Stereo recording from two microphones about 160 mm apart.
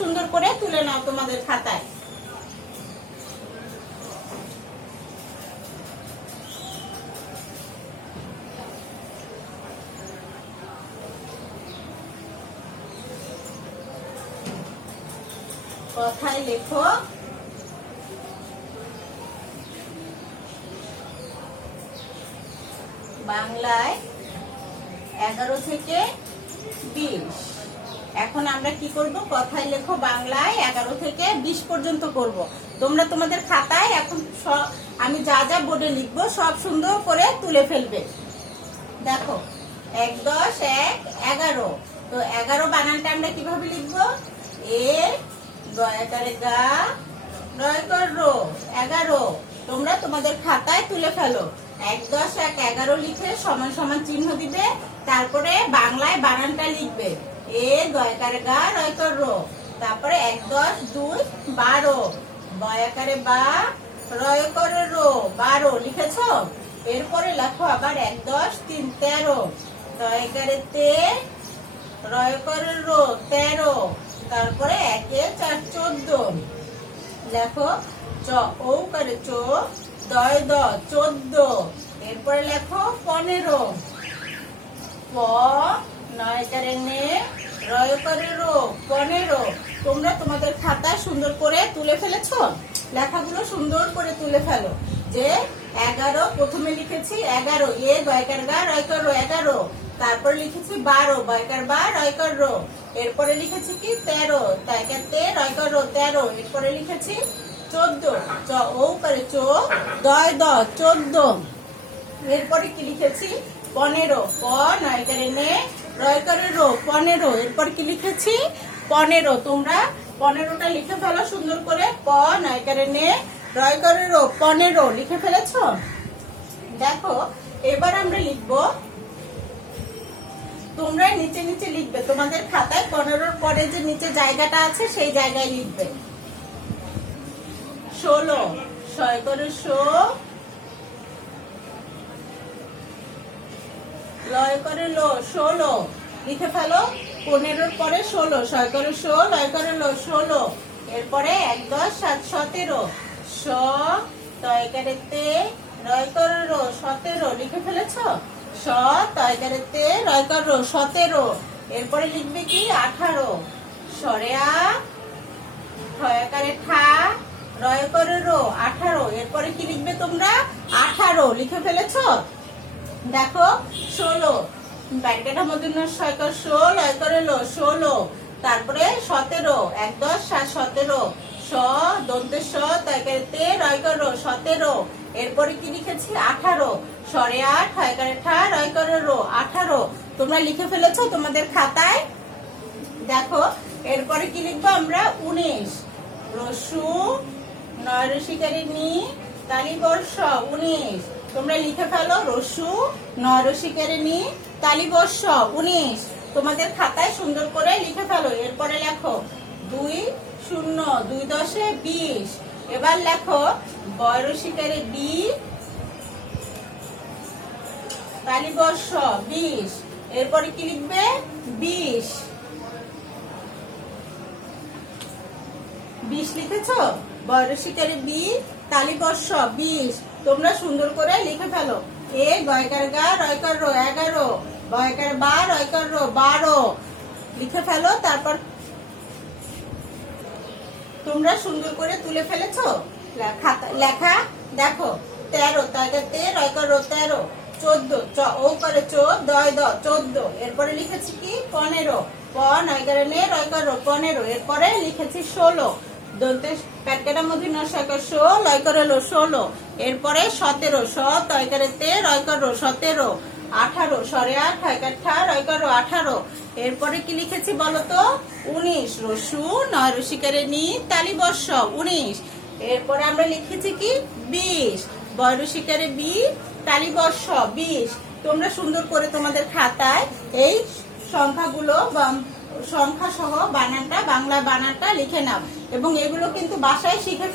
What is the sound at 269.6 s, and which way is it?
A woman's voice, centre (ahead or behind).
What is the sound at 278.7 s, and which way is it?
A woman's voice, 15° left (ahead or behind).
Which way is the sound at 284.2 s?
20° left (ahead or behind).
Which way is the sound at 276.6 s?
Centre (ahead or behind).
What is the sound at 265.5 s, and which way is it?
A woman's voice, centre (ahead or behind).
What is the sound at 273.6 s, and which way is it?
A woman's voice, 5° left (ahead or behind).